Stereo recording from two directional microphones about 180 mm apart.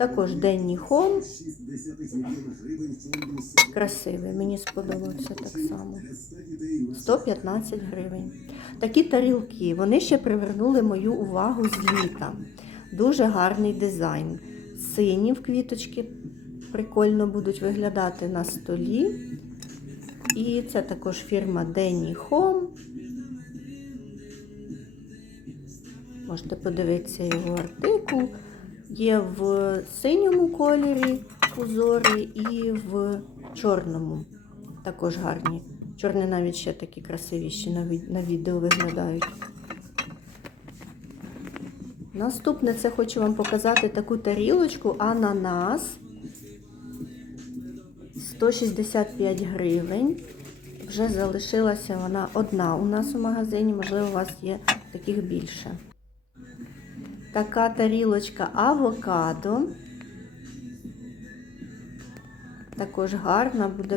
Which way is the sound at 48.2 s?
25° left (ahead or behind).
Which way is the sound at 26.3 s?
30° left (ahead or behind).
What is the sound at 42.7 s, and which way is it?
Speech, 30° left (ahead or behind).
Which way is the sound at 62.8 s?
30° left (ahead or behind).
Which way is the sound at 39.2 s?
25° right (ahead or behind).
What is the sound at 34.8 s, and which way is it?
A woman's voice, 30° left (ahead or behind).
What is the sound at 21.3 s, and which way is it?
A woman's voice, 35° left (ahead or behind).